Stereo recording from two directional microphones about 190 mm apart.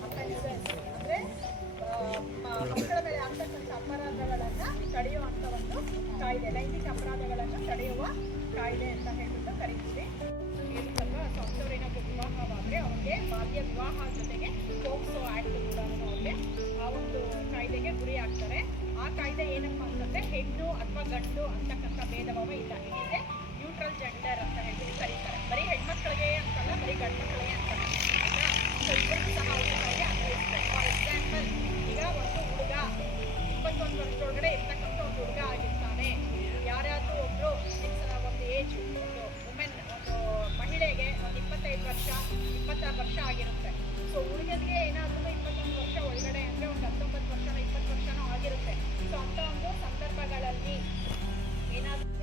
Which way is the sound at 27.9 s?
60° right (ahead or behind).